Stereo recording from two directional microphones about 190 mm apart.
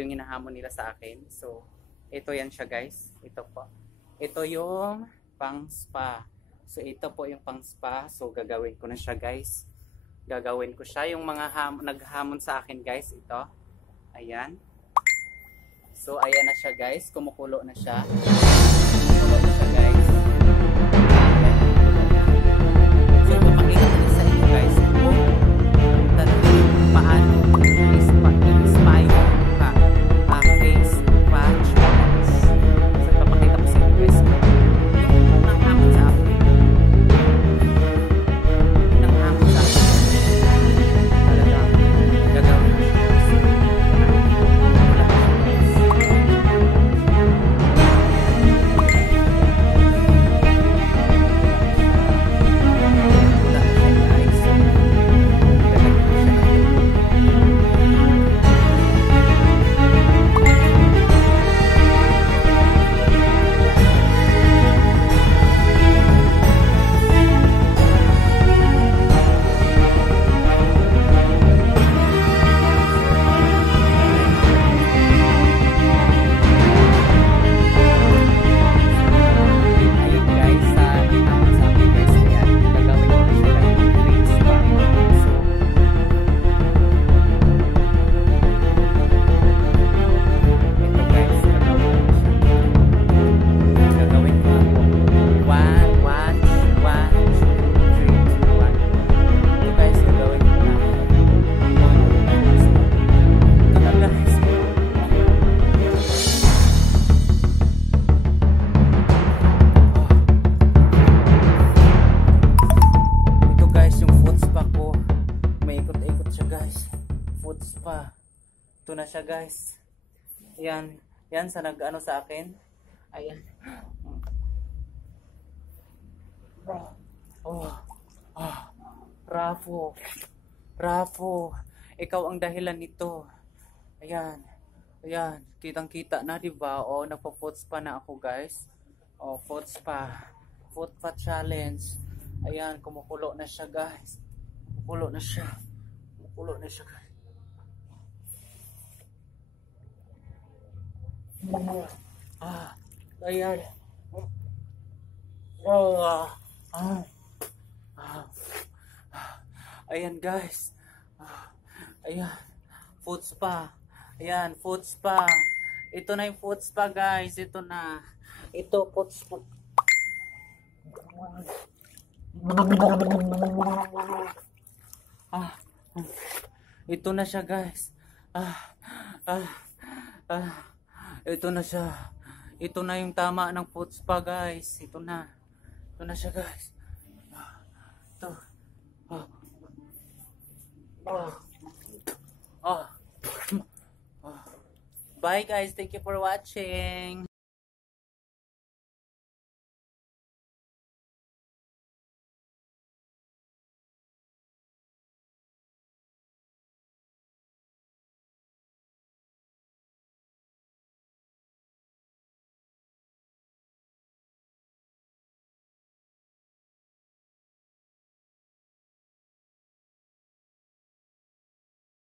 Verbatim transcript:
yung hinahamon nila sa akin. So, ito yan siya guys. Ito po. Ito yung pang spa. So, ito po yung pang spa. So, gagawin ko na siya guys. Gagawin ko siya. Yung mga ham naghamon sa akin guys. Ito. Ayan. So, ayan na siya guys. Kumukulo na siya. Kumukulo na siya guys. So, ipapakita ko sa inyo guys. Kung paano i-spa yung uh, face patch. So, ipapakita ko sa inyo guys. Yung nanghamon sa akin. Nanghamon sa akin. Talagang gagawin na siya. Ito na siya guys. Yan. Yan sa nag-ano sa akin. Ayan. Oh. Oh. Rafo. Rafo. Ikaw ang dahilan nito. Ayan. Ayan. Kitang-kita na, diba? Oh, nagpo-foot spa na ako guys. Oh, foot spa. Foot spa challenge. Ayan, kumukulo na siya guys. Kumukulo na siya. Kumukulo na siya guys. Ah, ayan. Oh, ah, ah, ah. Ayan guys. Ah, ayan. Foot spa. Ayan, foot spa. Ito na yung foot spa guys. Ito na. Ito foot spa. Ah, ito na siya guys. Ah, ah, ah. Ito na siya. Ito na yung tama ng foot spa guys. Ito na. Ito na siya guys. Ito. Ah. Ah. Ah. Ah. Bye guys. Thank you for watching.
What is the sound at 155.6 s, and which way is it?
Speech, 15° left (ahead or behind).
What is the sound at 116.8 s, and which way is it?
Music, centre (ahead or behind).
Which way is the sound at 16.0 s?
15° left (ahead or behind).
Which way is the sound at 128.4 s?
5° left (ahead or behind).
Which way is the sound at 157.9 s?
25° left (ahead or behind).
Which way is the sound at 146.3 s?
15° right (ahead or behind).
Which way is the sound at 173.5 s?
25° left (ahead or behind).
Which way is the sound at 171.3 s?
5° left (ahead or behind).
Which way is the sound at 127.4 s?
Centre (ahead or behind).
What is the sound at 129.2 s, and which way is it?
Speech, 10° left (ahead or behind).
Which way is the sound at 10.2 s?
Centre (ahead or behind).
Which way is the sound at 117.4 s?
15° right (ahead or behind).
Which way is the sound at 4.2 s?
15° left (ahead or behind).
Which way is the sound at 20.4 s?
Centre (ahead or behind).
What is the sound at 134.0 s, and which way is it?
Speech, 10° right (ahead or behind).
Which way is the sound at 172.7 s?
10° right (ahead or behind).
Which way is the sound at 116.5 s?
20° right (ahead or behind).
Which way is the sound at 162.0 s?
20° right (ahead or behind).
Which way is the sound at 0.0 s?
Centre (ahead or behind).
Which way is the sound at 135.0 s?
5° right (ahead or behind).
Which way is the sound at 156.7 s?
10° left (ahead or behind).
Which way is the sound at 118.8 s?
15° right (ahead or behind).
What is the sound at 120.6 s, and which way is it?
Speech, 10° right (ahead or behind).